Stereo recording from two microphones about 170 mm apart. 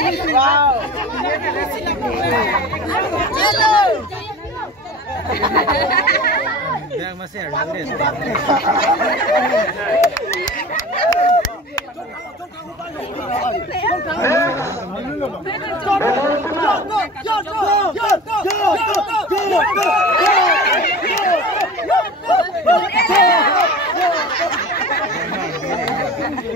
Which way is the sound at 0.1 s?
70° left (ahead or behind).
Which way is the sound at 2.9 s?
25° left (ahead or behind).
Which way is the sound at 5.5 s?
65° left (ahead or behind).